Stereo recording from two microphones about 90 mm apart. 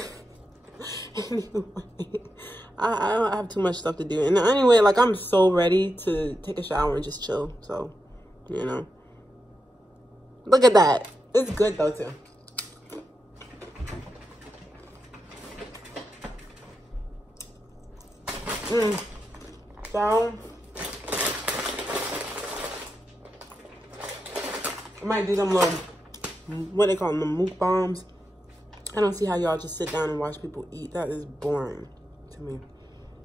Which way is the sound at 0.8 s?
35° left (ahead or behind).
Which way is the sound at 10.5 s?
40° right (ahead or behind).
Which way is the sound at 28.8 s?
40° right (ahead or behind).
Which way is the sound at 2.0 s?
25° left (ahead or behind).